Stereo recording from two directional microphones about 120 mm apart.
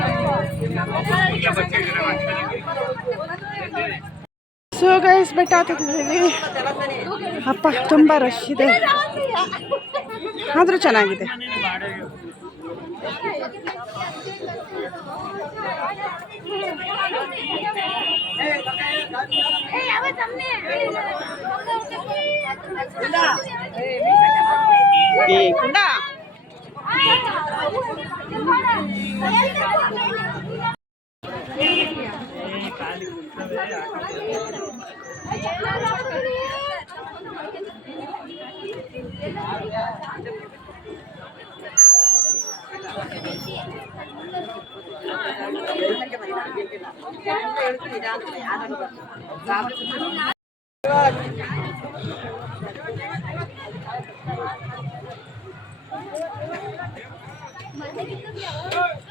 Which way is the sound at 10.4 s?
5° right (ahead or behind).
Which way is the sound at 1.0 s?
5° right (ahead or behind).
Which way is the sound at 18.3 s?
15° right (ahead or behind).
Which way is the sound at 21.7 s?
10° right (ahead or behind).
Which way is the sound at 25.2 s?
5° right (ahead or behind).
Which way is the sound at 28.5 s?
25° left (ahead or behind).